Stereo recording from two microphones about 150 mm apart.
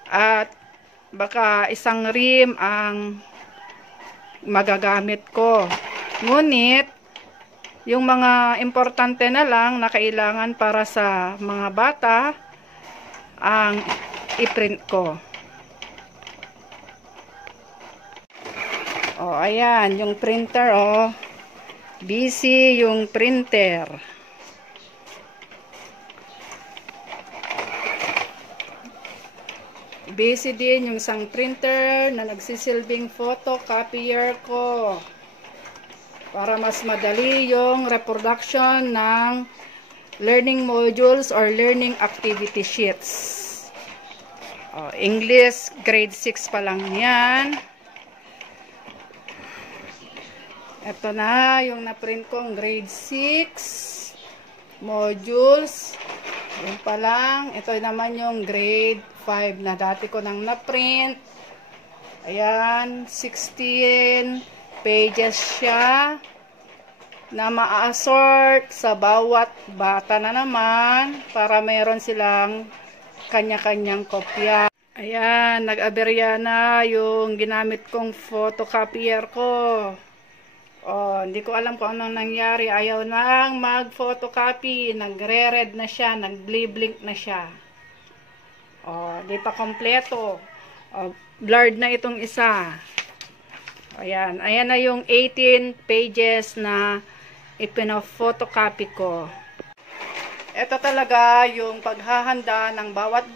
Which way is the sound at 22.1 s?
10° left (ahead or behind).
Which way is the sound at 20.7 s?
15° left (ahead or behind).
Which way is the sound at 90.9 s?
10° left (ahead or behind).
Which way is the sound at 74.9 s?
10° left (ahead or behind).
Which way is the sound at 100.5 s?
10° left (ahead or behind).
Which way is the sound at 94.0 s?
15° left (ahead or behind).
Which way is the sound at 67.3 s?
25° left (ahead or behind).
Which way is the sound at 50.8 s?
15° left (ahead or behind).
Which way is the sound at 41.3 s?
25° left (ahead or behind).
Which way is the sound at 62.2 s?
25° left (ahead or behind).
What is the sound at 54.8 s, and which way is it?
A woman's voice, 25° left (ahead or behind).